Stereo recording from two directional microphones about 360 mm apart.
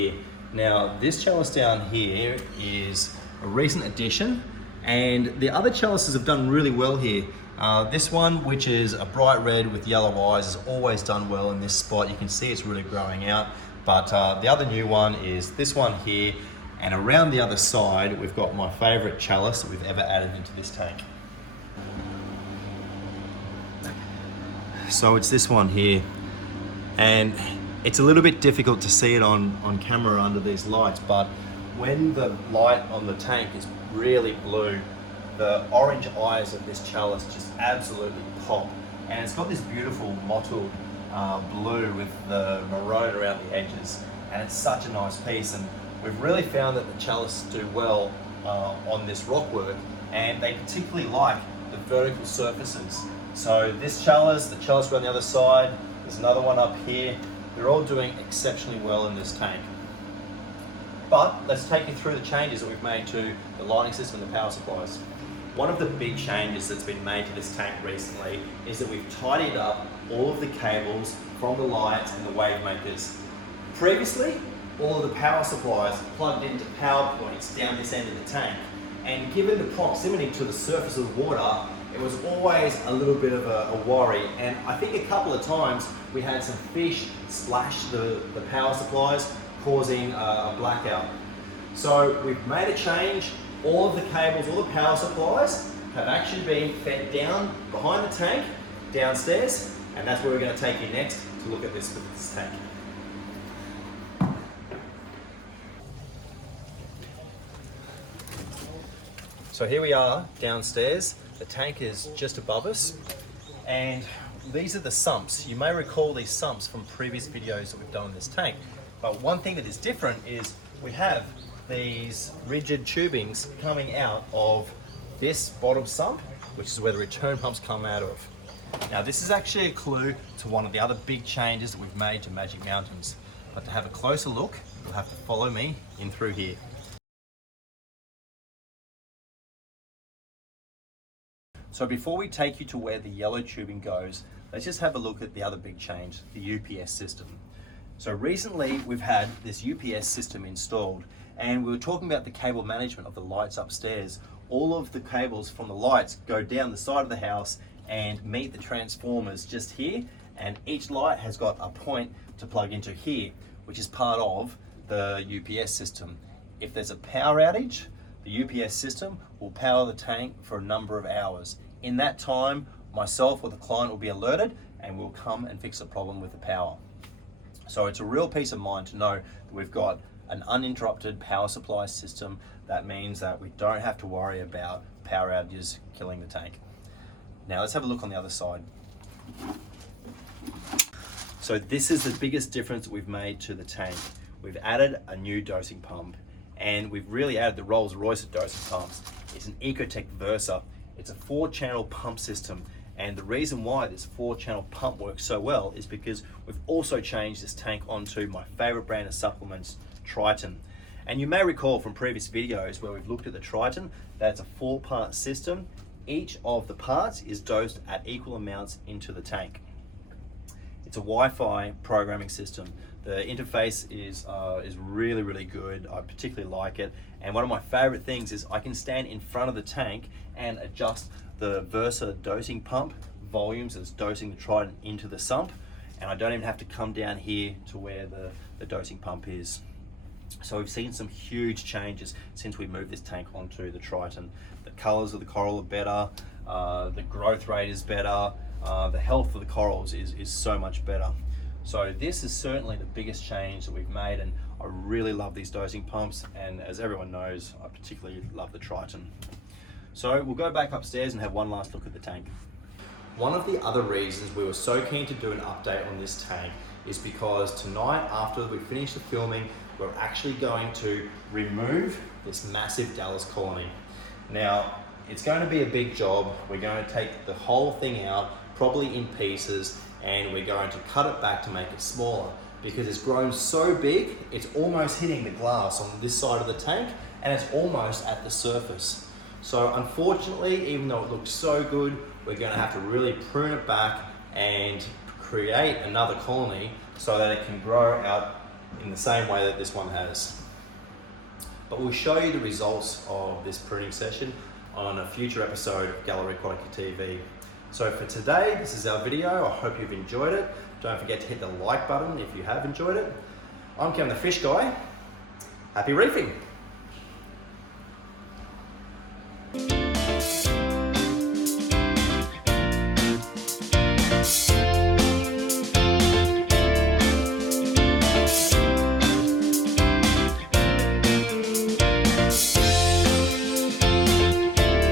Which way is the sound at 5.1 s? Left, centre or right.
Centre.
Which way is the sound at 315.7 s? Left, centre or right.
Centre.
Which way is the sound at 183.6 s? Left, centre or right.
Centre.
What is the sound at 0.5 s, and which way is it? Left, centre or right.
Speech, centre.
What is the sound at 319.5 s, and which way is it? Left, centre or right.
Music, centre.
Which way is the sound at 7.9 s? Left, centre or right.
Centre.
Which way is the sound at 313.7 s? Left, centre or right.
Centre.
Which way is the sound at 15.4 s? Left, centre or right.
Centre.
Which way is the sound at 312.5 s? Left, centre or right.
Centre.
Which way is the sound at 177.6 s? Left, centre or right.
Centre.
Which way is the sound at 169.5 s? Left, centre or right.
Centre.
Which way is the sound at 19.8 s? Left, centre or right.
Centre.